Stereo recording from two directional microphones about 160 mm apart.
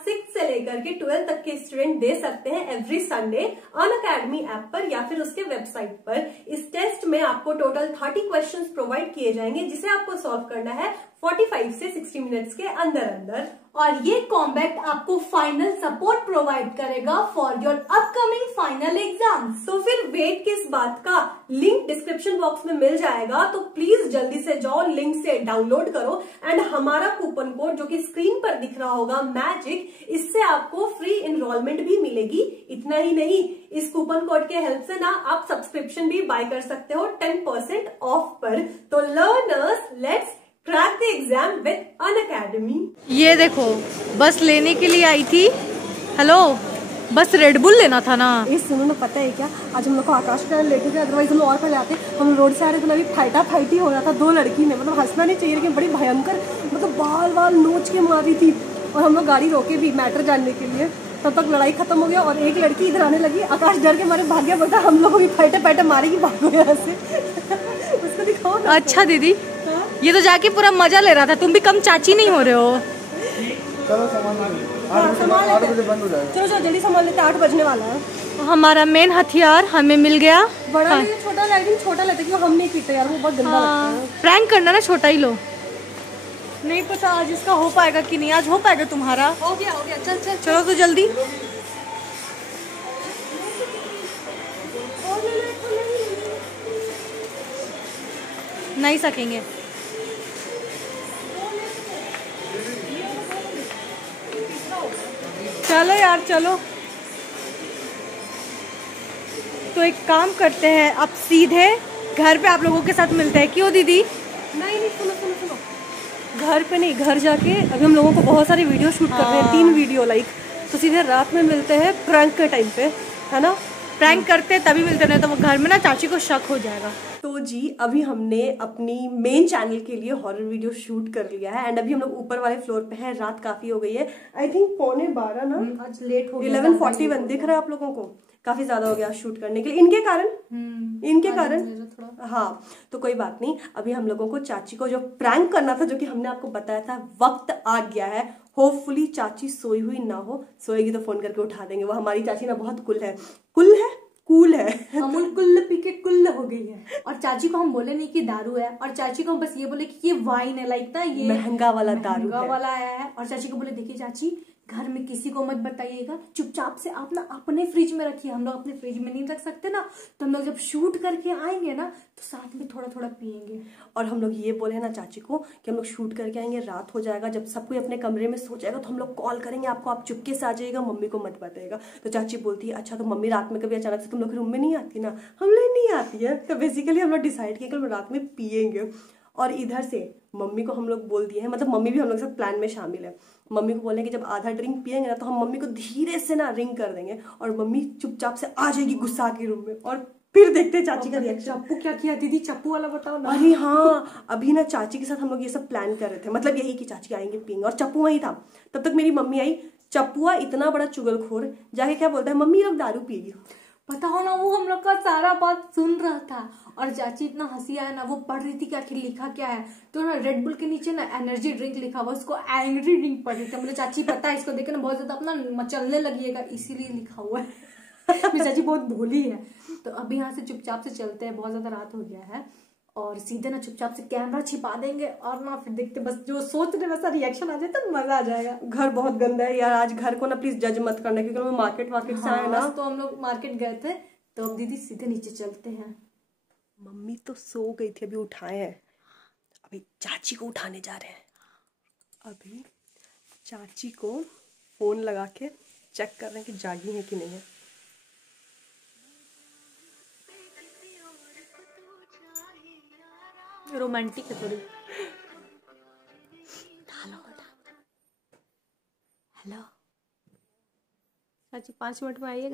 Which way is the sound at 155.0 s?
20° right (ahead or behind).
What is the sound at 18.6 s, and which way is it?
A woman's voice, 10° left (ahead or behind).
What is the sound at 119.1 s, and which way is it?
A woman's voice, 5° right (ahead or behind).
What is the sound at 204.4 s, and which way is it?
A woman's voice, centre (ahead or behind).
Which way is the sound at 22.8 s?
10° right (ahead or behind).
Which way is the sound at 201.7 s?
20° right (ahead or behind).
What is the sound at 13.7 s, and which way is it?
A woman's voice, 10° left (ahead or behind).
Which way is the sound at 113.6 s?
5° right (ahead or behind).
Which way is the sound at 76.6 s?
35° right (ahead or behind).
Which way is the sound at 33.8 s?
10° right (ahead or behind).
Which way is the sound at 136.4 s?
Centre (ahead or behind).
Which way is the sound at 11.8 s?
10° right (ahead or behind).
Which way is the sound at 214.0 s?
20° right (ahead or behind).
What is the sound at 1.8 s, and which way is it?
A woman's voice, 10° right (ahead or behind).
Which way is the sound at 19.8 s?
10° right (ahead or behind).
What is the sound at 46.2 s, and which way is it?
Speech, 10° right (ahead or behind).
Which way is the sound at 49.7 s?
25° right (ahead or behind).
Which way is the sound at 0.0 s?
10° right (ahead or behind).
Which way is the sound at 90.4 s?
Centre (ahead or behind).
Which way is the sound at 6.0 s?
10° right (ahead or behind).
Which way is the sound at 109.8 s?
10° right (ahead or behind).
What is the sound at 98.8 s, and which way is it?
A woman's voice, 5° left (ahead or behind).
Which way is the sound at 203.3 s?
Centre (ahead or behind).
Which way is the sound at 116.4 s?
10° right (ahead or behind).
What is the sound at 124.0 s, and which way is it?
Speech, centre (ahead or behind).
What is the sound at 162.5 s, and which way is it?
A woman's voice, 20° right (ahead or behind).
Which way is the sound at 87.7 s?
Centre (ahead or behind).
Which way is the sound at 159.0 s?
20° right (ahead or behind).